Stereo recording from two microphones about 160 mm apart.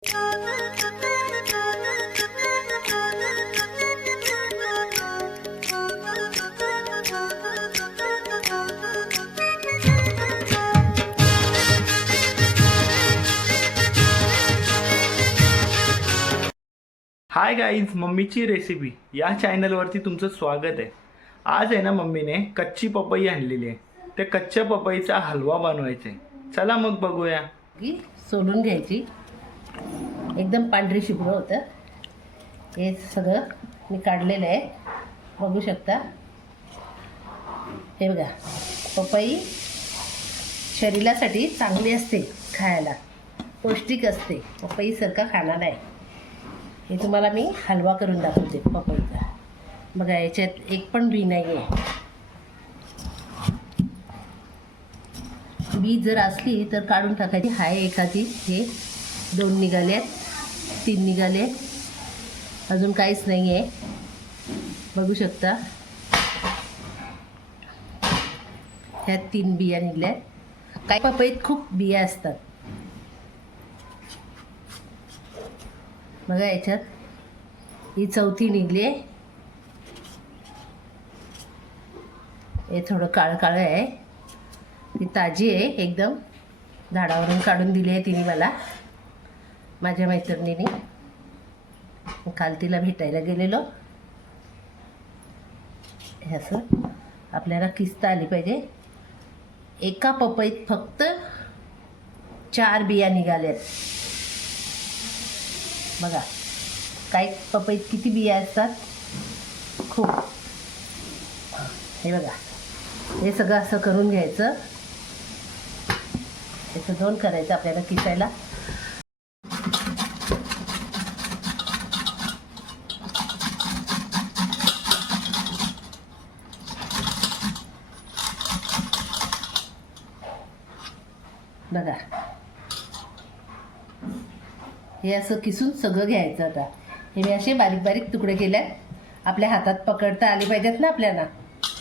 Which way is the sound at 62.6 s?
60° right (ahead or behind).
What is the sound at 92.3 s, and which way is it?
A woman's voice, 85° right.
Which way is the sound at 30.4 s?
70° right (ahead or behind).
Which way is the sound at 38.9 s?
45° right (ahead or behind).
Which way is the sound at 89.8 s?
90° right.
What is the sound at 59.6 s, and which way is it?
A woman's voice, 70° right (ahead or behind).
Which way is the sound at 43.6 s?
75° right (ahead or behind).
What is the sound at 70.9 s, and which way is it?
A woman's voice, 70° right (ahead or behind).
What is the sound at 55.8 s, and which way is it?
A woman's voice, 60° right (ahead or behind).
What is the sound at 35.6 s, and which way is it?
A woman's voice, 55° right (ahead or behind).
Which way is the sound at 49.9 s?
80° right.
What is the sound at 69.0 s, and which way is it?
A woman's voice, 85° right.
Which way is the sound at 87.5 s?
90° right.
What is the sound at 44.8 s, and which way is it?
A woman's voice, 90° right.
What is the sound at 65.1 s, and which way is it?
A woman's voice, 70° right (ahead or behind).